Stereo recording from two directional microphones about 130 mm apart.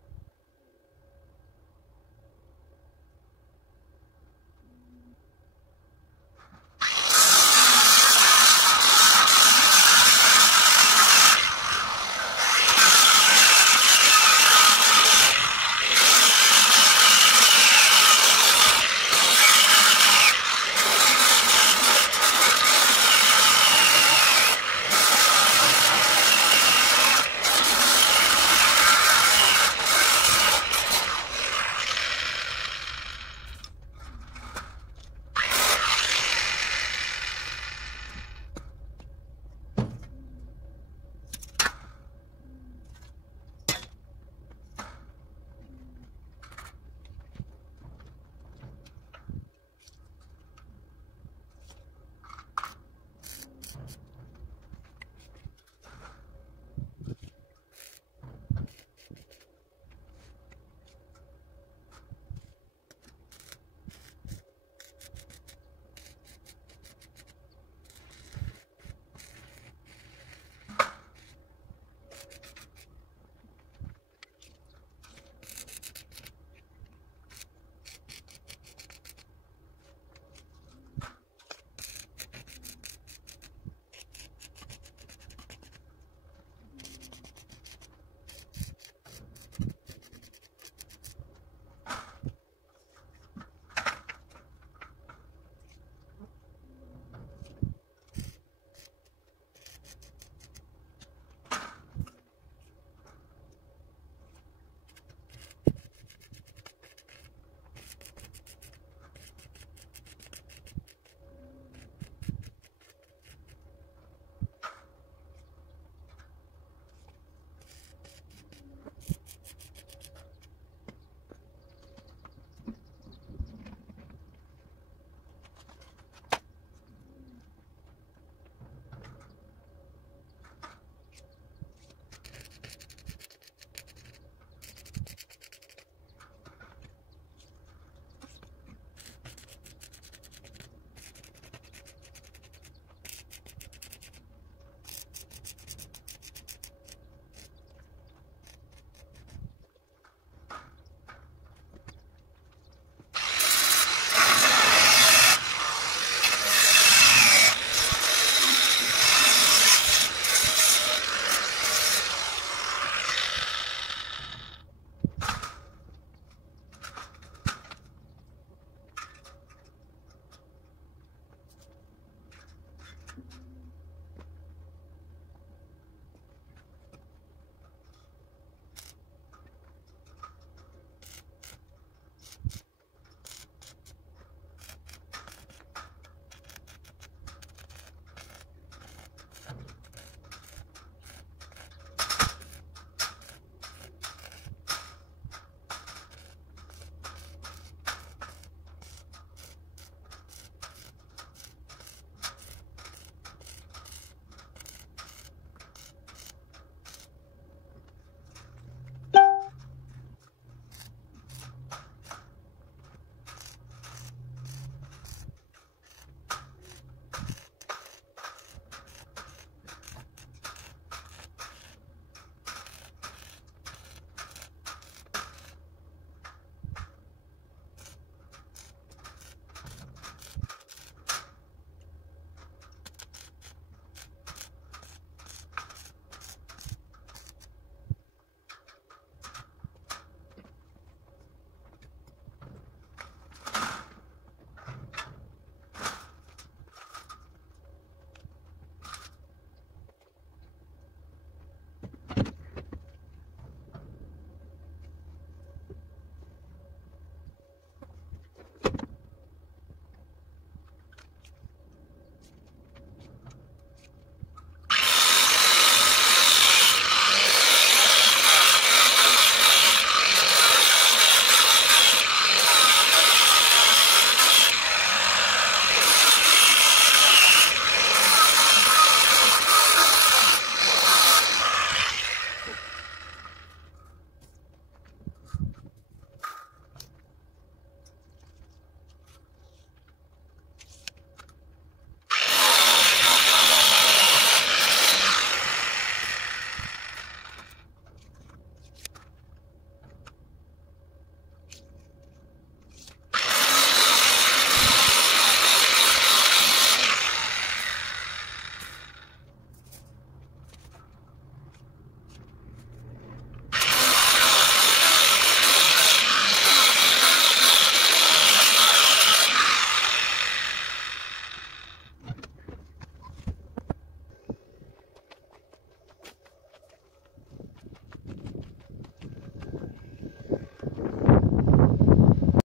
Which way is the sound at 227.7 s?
Centre (ahead or behind).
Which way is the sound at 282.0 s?
20° left (ahead or behind).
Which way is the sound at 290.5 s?
Centre (ahead or behind).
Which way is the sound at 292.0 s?
5° left (ahead or behind).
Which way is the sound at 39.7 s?
30° left (ahead or behind).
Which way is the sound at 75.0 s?
Centre (ahead or behind).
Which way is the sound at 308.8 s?
10° left (ahead or behind).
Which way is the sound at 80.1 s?
20° right (ahead or behind).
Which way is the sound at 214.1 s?
25° right (ahead or behind).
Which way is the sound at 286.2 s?
Centre (ahead or behind).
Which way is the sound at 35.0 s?
10° left (ahead or behind).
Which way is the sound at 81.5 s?
15° right (ahead or behind).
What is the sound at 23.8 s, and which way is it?
Wood, 15° left (ahead or behind).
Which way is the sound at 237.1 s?
25° right (ahead or behind).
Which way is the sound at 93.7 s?
5° right (ahead or behind).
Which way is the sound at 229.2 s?
Centre (ahead or behind).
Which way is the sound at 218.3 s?
20° right (ahead or behind).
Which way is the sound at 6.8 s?
30° right (ahead or behind).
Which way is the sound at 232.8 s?
10° right (ahead or behind).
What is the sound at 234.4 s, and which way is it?
Scissors, 15° right (ahead or behind).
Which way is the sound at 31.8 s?
Centre (ahead or behind).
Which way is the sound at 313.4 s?
5° left (ahead or behind).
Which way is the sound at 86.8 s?
30° right (ahead or behind).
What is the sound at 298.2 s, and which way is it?
Scissors, centre (ahead or behind).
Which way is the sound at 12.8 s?
15° right (ahead or behind).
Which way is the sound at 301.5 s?
Centre (ahead or behind).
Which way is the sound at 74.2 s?
5° right (ahead or behind).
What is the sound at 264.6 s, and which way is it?
Tools, 5° left (ahead or behind).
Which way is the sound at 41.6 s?
10° right (ahead or behind).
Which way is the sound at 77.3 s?
Centre (ahead or behind).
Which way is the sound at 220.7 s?
15° right (ahead or behind).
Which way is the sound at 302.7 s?
Centre (ahead or behind).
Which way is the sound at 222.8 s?
10° right (ahead or behind).